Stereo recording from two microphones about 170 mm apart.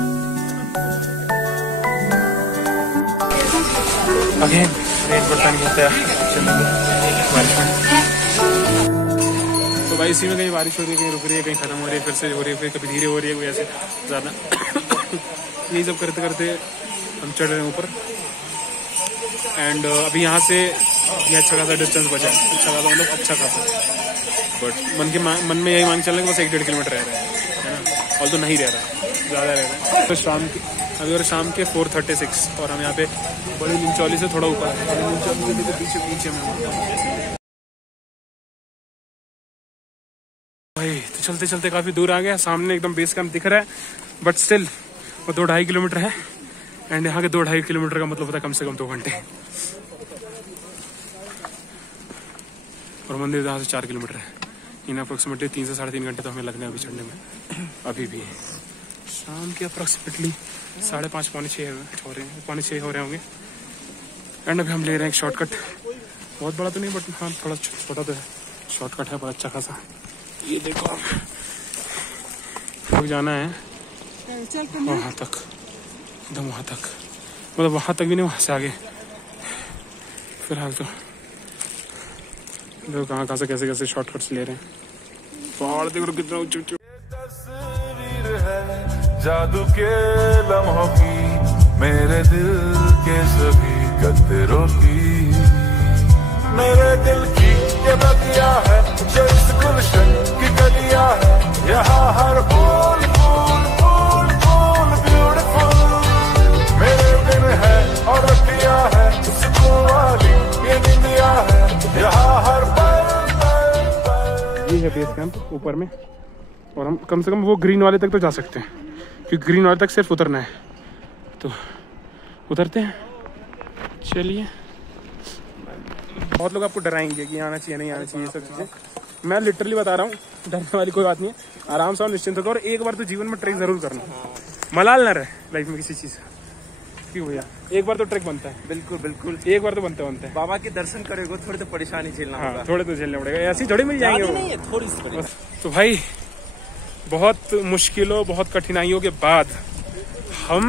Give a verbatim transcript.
Again, rain पड़ता नहीं होता चलेंगे बारिश में। तो भाई इसी में कहीं बारिश हो रही है, कहीं रुक रही है, कहीं खत्म हो रही है, फिर से हो रही है, फिर कभी धीरे हो रही है, कोई ऐसे ज्यादा। यही सब करते करते हम चढ़ रहे हैं ऊपर। एंड अभी यहाँ से ये अच्छा खासा डिस्टेंस बचा है, अच्छा खासा मतलब अच्छा खासा, बट मन के मन में यही मांग चल रहा है कि बस एक डेढ़ किलोमीटर रह रहा है, है ना। और तो नहीं रह रहा, ज़्यादा रह रहा है। तो शाम की अभी और शाम के फोर थर्टी सिक्स और हम यहाँ पे बड़ी नीमचौली से थोड़ा ऊपर है, बड़ी नीमचौली के पीछे पीछे में भाई। तो चलते चलते काफ़ी दूर आ गया, सामने एकदम बेस कैंप दिख रहा है, बट स्टिल वो दो ढाई किलोमीटर है। एंड यहाँ के दो ढाई किलोमीटर का मतलब होता है कम से कम दो घंटे। और मंदिर यहाँ से चार किलोमीटर है, इन अप्रोक्सीमेटली तीन से साढ़े तीन घंटे तो हमें लगने अभी चढ़ने में अभी भी। शाम के अप्रोक्सीमेटली साढ़े पाँच पौने छः हो रहे हैं, पौने छः हो रहे होंगे। एंड अभी हम ले रहे हैं एक शॉर्टकट, बहुत बड़ा तो नहीं बट हाँ थोड़ा छोटा तो है, शॉर्टकट है बहुत अच्छा खासा। ये देखो आप जाना है वहाँ तक, एकदम वहाँ तक, मतलब वहाँ तक भी नहीं, वहाँ से आगे। फिलहाल तो देखो कहाँ कहाँ से कैसे कैसे शॉर्टकट्स ले रहे हैं। पहाड़ देखो कितना ऊंचे ऊंचे। तस्वीर है जादू के लम्हों की, मेरे दिल के सभी कतरों की, मेरे दिल की ये बगिया है जो इस गुलशन की गलिया है, यहाँ हर फूल फूल फूल फूल ब्यूटीफुल, मेरे दिन है और रतिया है सुकून वाली ये निंदिया है, यहाँ हर पल पल पल। ये है बेस कैंप ऊपर में, और हम कम से कम वो ग्रीन वाले तक तो जा सकते हैं, क्योंकि ग्रीन वाले तक सिर्फ उतरना है। तो उतरते हैं, चलिए। बहुत लोग आपको डराएंगे कि आना चाहिए नहीं आना चाहिए, ये सब चीज़ें। मैं लिटरली बता रहा हूँ, डरने वाली कोई बात नहीं है, आराम से और निश्चिंत होकर। और एक बार तो जीवन में ट्रेक जरूर करना, मलाल ना रहे लाइफ में किसी चीज़ का, क्यों भैया एक बार तो ट्रेक बनता है। बिल्कुल बिल्कुल, एक बार तो बनते बनते हैं। बाबा के दर्शन करेगा थोड़ी तो परेशानी झेलना होगा। हाँ, थोड़े तो झेलना पड़ेगा, ऐसी थोड़ी मिल जाएंगे वो, थोड़ी सी। तो भाई बहुत मुश्किलों बहुत कठिनाइयों के बाद हम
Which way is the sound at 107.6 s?
Centre (ahead or behind).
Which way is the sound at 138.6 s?
20° right (ahead or behind).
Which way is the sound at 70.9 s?
10° right (ahead or behind).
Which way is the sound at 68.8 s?
10° left (ahead or behind).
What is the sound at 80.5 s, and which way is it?
Speech, 10° right (ahead or behind).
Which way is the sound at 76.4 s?
Centre (ahead or behind).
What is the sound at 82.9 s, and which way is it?
Speech, 5° right (ahead or behind).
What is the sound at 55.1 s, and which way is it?
Speech, 5° right (ahead or behind).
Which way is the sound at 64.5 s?
10° right (ahead or behind).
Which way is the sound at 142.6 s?
5° right (ahead or behind).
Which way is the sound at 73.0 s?
5° left (ahead or behind).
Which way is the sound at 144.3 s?
40° right (ahead or behind).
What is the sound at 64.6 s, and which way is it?
Speech, 5° right (ahead or behind).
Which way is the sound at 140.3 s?
20° right (ahead or behind).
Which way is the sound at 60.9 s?
10° right (ahead or behind).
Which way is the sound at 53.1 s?
5° right (ahead or behind).